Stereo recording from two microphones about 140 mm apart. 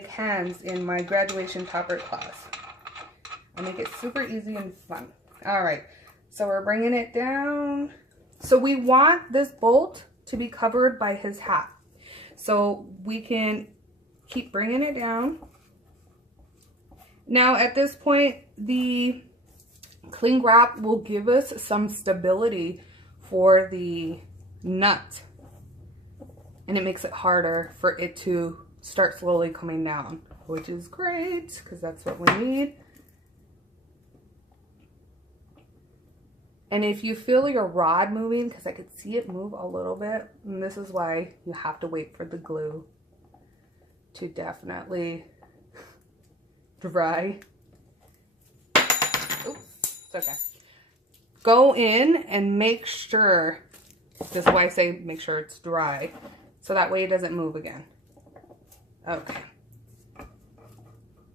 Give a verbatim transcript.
hands in my graduation topper class. I make it super easy and fun. All right, so we're bringing it down. So we want this bolt to be covered by his hat. So we can keep bringing it down. Now at this point, the cling wrap will give us some stability for the nut, and it makes it harder for it to start slowly coming down, which is great because that's what we need. And if you feel your rod moving, because I could see it move a little bit, and this is why you have to wait for the glue to definitely dry. Oops, it's okay. Go in and make sure, this is why I say make sure it's dry, so that way it doesn't move again. Okay.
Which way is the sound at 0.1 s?
20° right (ahead or behind).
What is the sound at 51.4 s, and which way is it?
Speech, 45° right (ahead or behind).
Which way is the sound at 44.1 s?
35° right (ahead or behind).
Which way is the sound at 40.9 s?
30° right (ahead or behind).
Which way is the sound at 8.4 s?
30° right (ahead or behind).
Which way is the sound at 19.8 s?
45° right (ahead or behind).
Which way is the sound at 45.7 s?
25° right (ahead or behind).